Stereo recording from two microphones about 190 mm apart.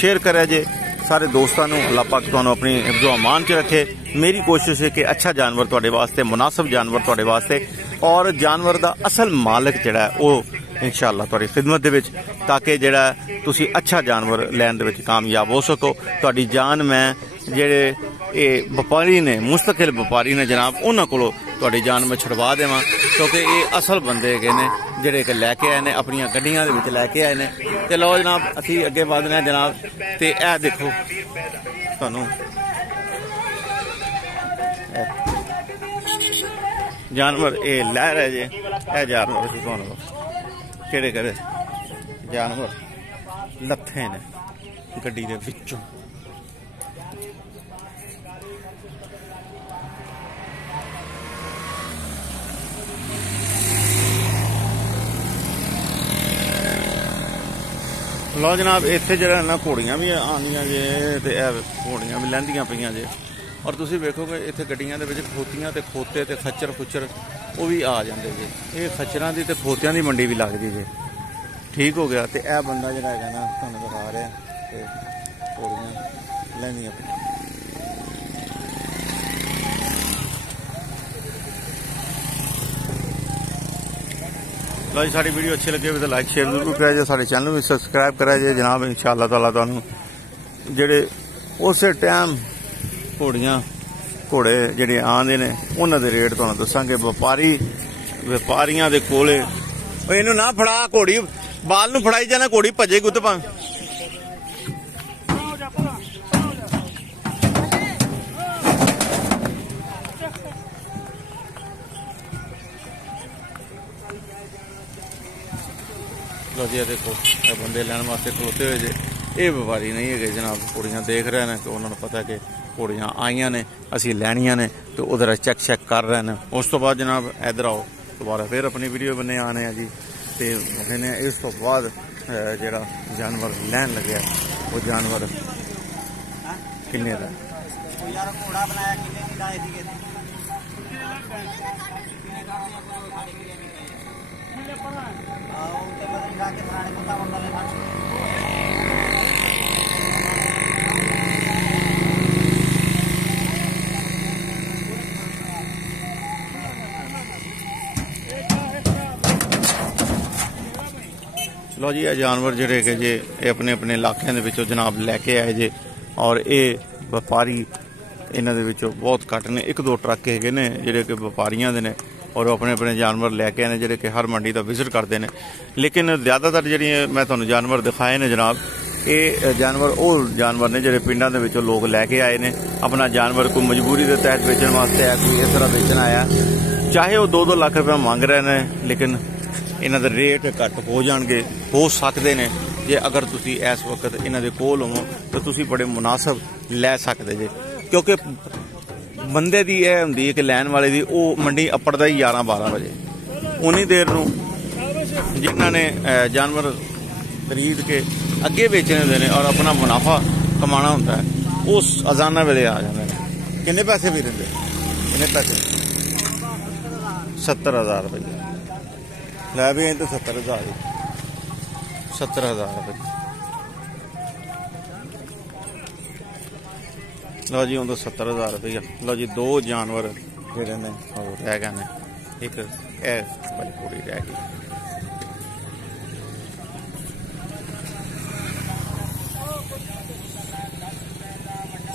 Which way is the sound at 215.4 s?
65° right (ahead or behind).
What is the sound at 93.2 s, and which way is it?
Speech, 40° left (ahead or behind).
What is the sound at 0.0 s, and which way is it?
Speech, 5° left (ahead or behind).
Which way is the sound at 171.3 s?
5° left (ahead or behind).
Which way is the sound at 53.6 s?
55° left (ahead or behind).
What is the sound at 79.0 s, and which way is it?
Vehicle, 55° left (ahead or behind).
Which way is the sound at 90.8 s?
15° left (ahead or behind).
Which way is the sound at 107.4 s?
25° right (ahead or behind).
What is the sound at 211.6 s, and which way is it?
Speech, 30° right (ahead or behind).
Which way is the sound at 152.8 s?
40° right (ahead or behind).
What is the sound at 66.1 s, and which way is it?
Speech, centre (ahead or behind).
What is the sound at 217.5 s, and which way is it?
Speech, 10° left (ahead or behind).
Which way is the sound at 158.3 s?
45° right (ahead or behind).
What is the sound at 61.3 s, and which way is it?
Speech, 5° right (ahead or behind).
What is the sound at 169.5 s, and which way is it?
Speech, 10° right (ahead or behind).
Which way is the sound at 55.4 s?
30° left (ahead or behind).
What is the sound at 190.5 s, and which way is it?
Speech, 35° right (ahead or behind).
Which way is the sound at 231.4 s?
Centre (ahead or behind).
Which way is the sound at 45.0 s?
Centre (ahead or behind).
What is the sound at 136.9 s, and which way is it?
Speech, 20° left (ahead or behind).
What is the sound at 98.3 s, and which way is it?
Speech, centre (ahead or behind).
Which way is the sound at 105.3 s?
10° right (ahead or behind).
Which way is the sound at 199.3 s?
10° left (ahead or behind).